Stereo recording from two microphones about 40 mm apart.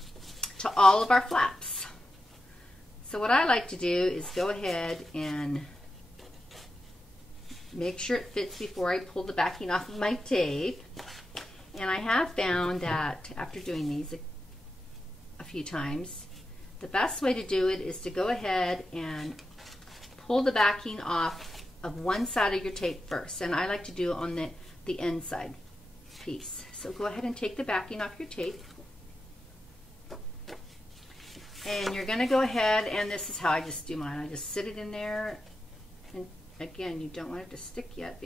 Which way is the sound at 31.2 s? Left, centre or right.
Centre.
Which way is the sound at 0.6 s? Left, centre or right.
Centre.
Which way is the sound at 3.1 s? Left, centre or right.
Centre.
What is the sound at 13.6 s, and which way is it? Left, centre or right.
Speech, centre.